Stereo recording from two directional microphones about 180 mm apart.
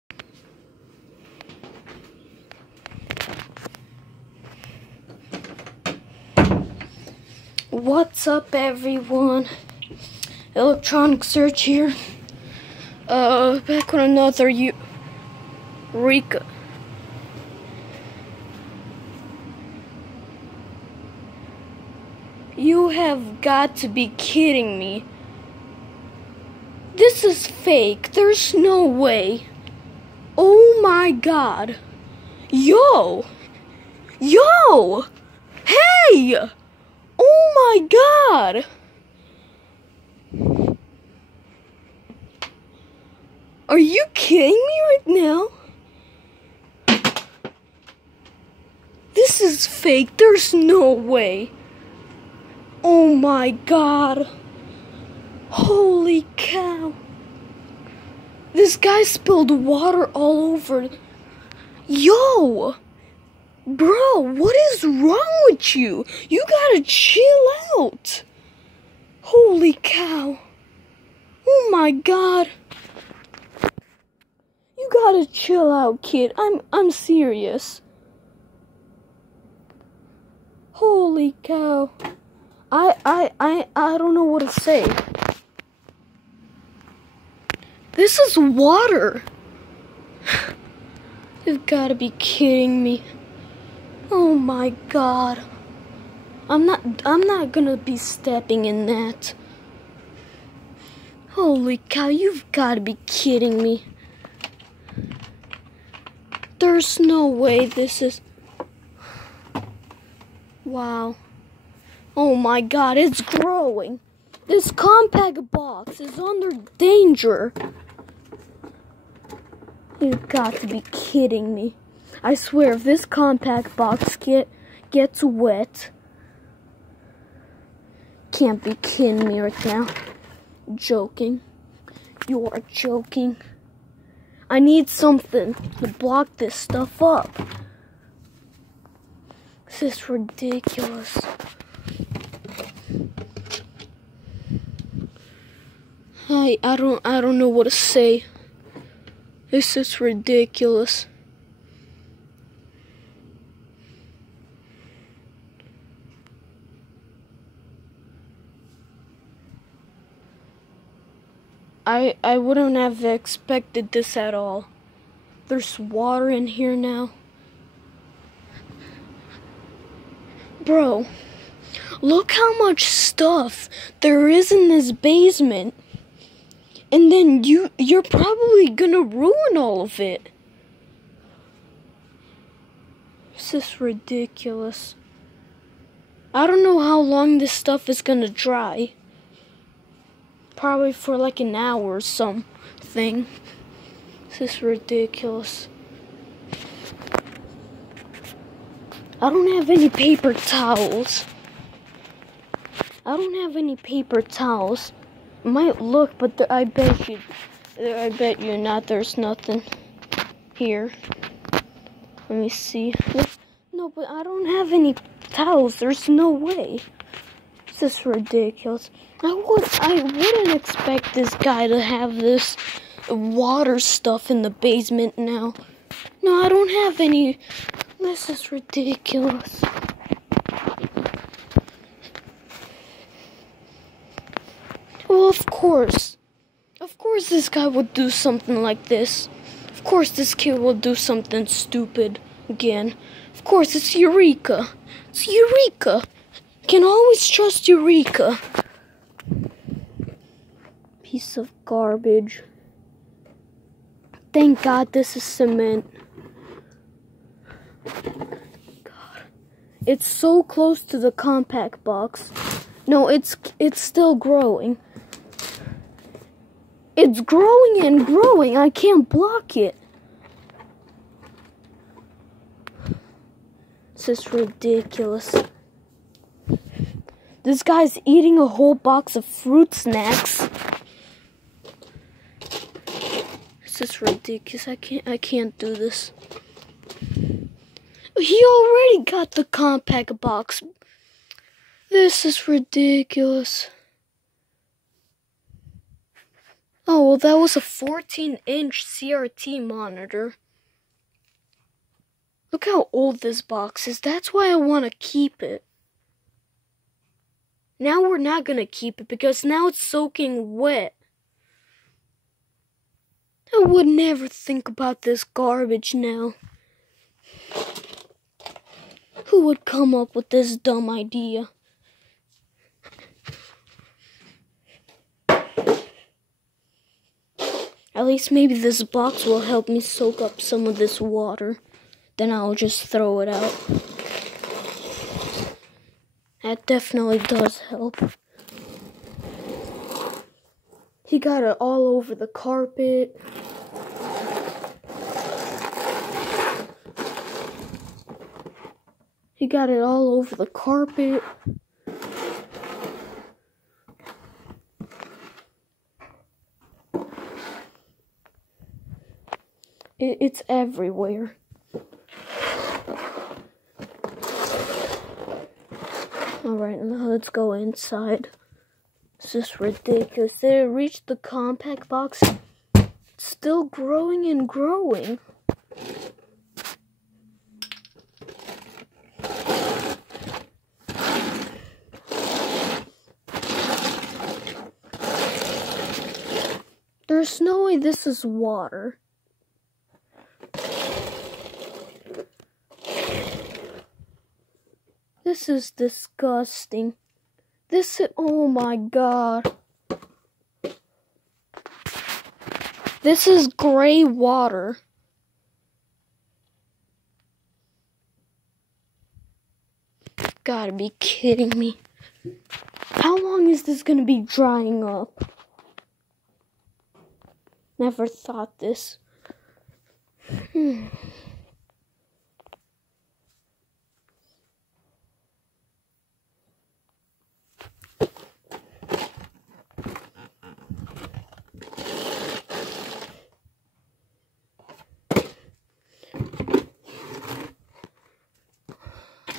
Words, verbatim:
What's up, everyone? Electronic Search here. Uh, back on another Eureka. You have got to be kidding me. This is fake. There's no way. Oh my god. Yo! Yo! Hey! Oh my god! Are you kidding me right now? This is fake. There's no way. Oh my god. Holy cow. This guy spilled water all over. Yo! Bro, what is wrong with you? You gotta chill out. Holy cow. Oh my god. You gotta chill out, kid. I'm I'm serious. Holy cow. I I I I don't know what to say. This is water. You've gotta be kidding me. Oh my god. I'm not I'm not gonna be stepping in that. Holy cow, you've gotta be kidding me. There's no way this is. Wow. Oh my god, it's growing. This compact box is under danger. You've got to be kidding me. I swear, if this compact box get gets wet, can't be kidding me right now. Joking. You are joking. I need something to block this stuff up. This is ridiculous. I I don't I don't know what to say. This is ridiculous. I I wouldn't have expected this at all. There's water in here now. Bro, look how much stuff there is in this basement. And then you you're probably gonna ruin all of it. This is ridiculous. I don't know how long this stuff is gonna dry. Probably for like an hour or something. This is ridiculous. I don't have any paper towels. I don't have any paper towels. It might look, but the, I bet you, I bet you not. There's nothing here. Let me see. No, but I don't have any towels. There's no way. This is ridiculous. I would, I wouldn't expect this guy to have this water stuff in the basement now. No, I don't have any. This is ridiculous. Well, of course. Of course this guy would do something like this. Of course this kid will do something stupid again. Of course it's Eureka. It's Eureka. Can always trust Eureka. Piece of garbage. Thank God this is cement. God. It's so close to the compact box. No, it's it's still growing. It's growing and growing. I can't block it. This is ridiculous. This guy's eating a whole box of fruit snacks. This is ridiculous. I can't I can't do this. He already got the compact box. This is ridiculous. Oh, well, that was a fourteen inch C R T monitor. Look how old this box is. That's why I want to keep it. Now we're not going to keep it because now it's soaking wet. I would never think about this garbage now. Who would come up with this dumb idea? At least maybe this box will help me soak up some of this water. Then I'll just throw it out. That definitely does help. He got it all over the carpet. He got it all over the carpet. It, it's everywhere. Alright, now let's go inside. This is ridiculous. Did it reach the compact box? It's still growing and growing. There's no way this is water. This is disgusting. This is, oh my God. This is gray water. Gotta be kidding me. How long is this gonna be drying up? Never thought this. Hmm.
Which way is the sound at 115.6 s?
30° left (ahead or behind).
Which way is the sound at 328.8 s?
30° left (ahead or behind).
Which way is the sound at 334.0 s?
45° left (ahead or behind).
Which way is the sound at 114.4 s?
25° left (ahead or behind).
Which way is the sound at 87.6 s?
15° left (ahead or behind).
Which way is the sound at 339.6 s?
25° left (ahead or behind).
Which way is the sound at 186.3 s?
25° left (ahead or behind).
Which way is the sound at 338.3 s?
25° right (ahead or behind).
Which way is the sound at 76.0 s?
5° left (ahead or behind).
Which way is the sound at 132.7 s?
20° right (ahead or behind).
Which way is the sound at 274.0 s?
5° left (ahead or behind).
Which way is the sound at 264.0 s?
30° left (ahead or behind).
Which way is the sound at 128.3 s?
20° left (ahead or behind).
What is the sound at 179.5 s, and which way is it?
Speech, 5° left (ahead or behind).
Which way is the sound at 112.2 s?
30° left (ahead or behind).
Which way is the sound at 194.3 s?
10° left (ahead or behind).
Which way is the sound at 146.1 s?
45° left (ahead or behind).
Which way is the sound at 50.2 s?
20° left (ahead or behind).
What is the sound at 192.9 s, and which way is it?
Speech, 10° left (ahead or behind).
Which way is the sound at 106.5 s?
30° left (ahead or behind).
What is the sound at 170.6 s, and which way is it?
Speech, 10° left (ahead or behind).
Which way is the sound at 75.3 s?
10° left (ahead or behind).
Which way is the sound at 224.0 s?
15° right (ahead or behind).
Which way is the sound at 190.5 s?
25° left (ahead or behind).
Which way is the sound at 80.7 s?
40° right (ahead or behind).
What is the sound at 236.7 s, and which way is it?
A woman's voice, 20° left (ahead or behind).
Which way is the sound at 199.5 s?
5° left (ahead or behind).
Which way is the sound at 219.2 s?
25° right (ahead or behind).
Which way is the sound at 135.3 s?
10° right (ahead or behind).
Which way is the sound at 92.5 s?
20° left (ahead or behind).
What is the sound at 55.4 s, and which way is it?
Speech, 20° left (ahead or behind).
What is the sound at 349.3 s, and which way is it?
A woman's voice, 10° left (ahead or behind).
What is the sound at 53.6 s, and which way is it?
Speech, 25° left (ahead or behind).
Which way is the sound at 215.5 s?
10° right (ahead or behind).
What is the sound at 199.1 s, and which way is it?
Speech, 5° right (ahead or behind).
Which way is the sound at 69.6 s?
15° left (ahead or behind).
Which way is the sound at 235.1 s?
10° right (ahead or behind).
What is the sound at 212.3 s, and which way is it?
Speech, 10° left (ahead or behind).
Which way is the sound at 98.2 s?
30° left (ahead or behind).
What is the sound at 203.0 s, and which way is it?
A woman's voice, 10° right (ahead or behind).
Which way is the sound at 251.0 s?
5° left (ahead or behind).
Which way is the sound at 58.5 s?
20° left (ahead or behind).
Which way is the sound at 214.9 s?
10° left (ahead or behind).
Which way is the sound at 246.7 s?
35° left (ahead or behind).